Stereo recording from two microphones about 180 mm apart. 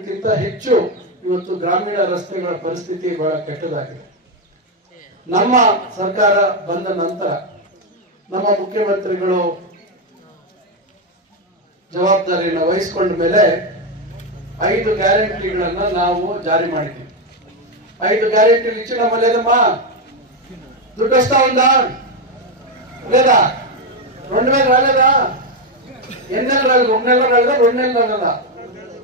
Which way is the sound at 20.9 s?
45° right (ahead or behind).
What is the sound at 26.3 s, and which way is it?
A man's voice, 45° right (ahead or behind).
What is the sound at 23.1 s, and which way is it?
A man's voice, 45° right (ahead or behind).